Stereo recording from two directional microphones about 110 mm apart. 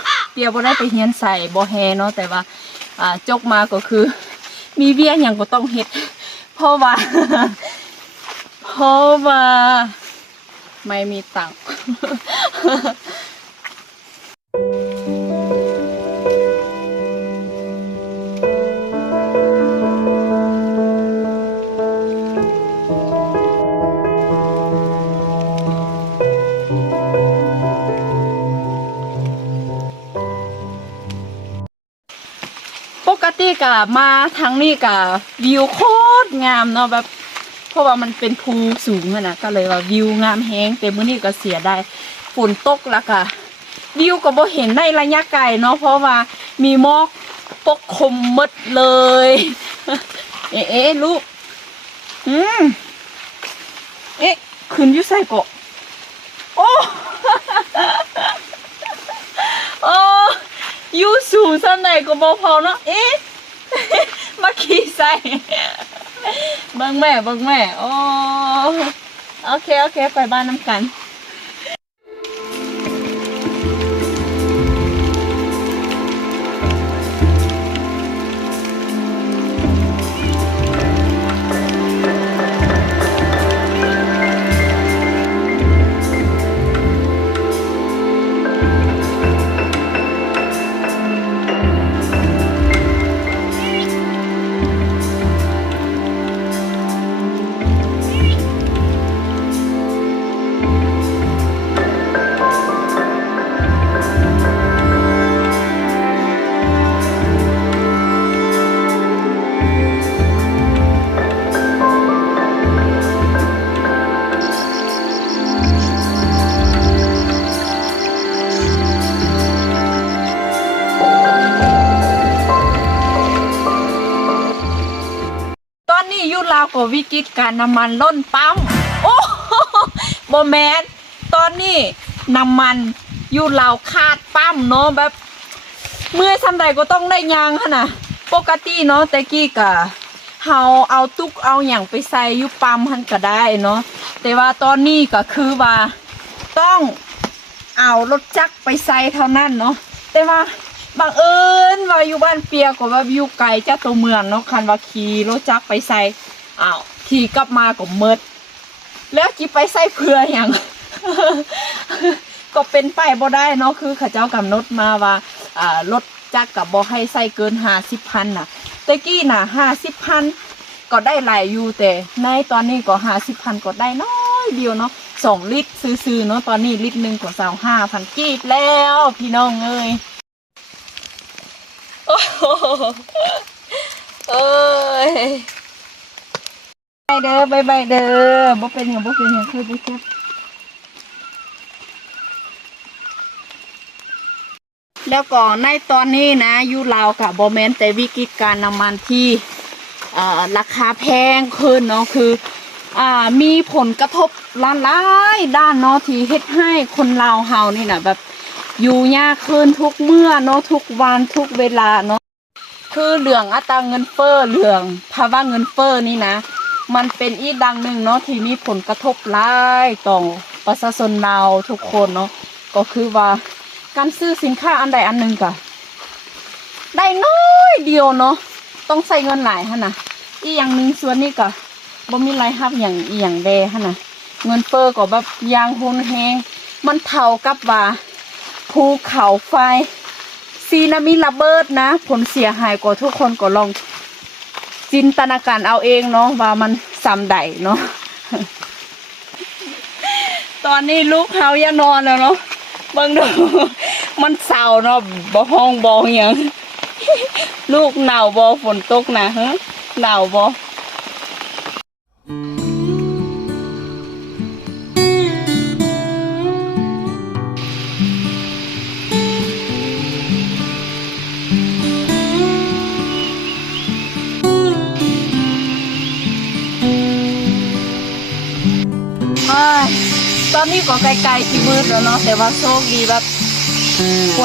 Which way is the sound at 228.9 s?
40° right (ahead or behind).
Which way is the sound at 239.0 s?
20° right (ahead or behind).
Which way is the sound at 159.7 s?
50° left (ahead or behind).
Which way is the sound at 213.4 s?
30° right (ahead or behind).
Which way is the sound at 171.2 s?
55° left (ahead or behind).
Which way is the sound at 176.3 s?
25° left (ahead or behind).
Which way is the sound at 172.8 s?
30° left (ahead or behind).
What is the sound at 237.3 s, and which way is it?
Speech, 15° right (ahead or behind).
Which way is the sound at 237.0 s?
30° right (ahead or behind).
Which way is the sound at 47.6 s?
5° left (ahead or behind).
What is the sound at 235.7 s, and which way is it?
Speech, 15° right (ahead or behind).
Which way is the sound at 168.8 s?
45° left (ahead or behind).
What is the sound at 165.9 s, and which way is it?
Speech, 40° left (ahead or behind).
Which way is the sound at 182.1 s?
60° left (ahead or behind).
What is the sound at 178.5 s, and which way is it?
Speech, 45° left (ahead or behind).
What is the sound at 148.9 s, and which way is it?
Speech, 80° left.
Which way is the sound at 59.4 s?
5° left (ahead or behind).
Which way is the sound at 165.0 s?
40° left (ahead or behind).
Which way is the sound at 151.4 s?
45° left (ahead or behind).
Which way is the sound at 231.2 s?
30° right (ahead or behind).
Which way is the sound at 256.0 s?
65° left (ahead or behind).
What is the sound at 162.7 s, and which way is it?
Speech, 30° left (ahead or behind).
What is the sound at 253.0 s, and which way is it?
Speech, 70° left (ahead or behind).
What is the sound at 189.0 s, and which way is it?
Speech, 25° right (ahead or behind).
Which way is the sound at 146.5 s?
90° left.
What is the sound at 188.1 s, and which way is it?
Speech, centre (ahead or behind).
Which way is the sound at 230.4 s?
45° right (ahead or behind).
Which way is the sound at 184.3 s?
65° left (ahead or behind).